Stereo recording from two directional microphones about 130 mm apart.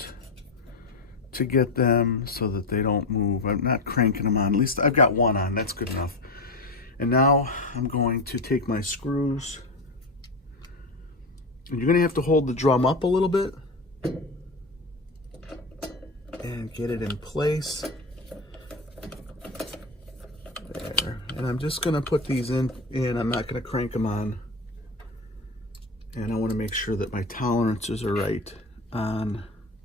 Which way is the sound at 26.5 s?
90° left.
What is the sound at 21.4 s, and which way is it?
Speech, 45° left (ahead or behind).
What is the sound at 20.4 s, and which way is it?
Scissors, 5° left (ahead or behind).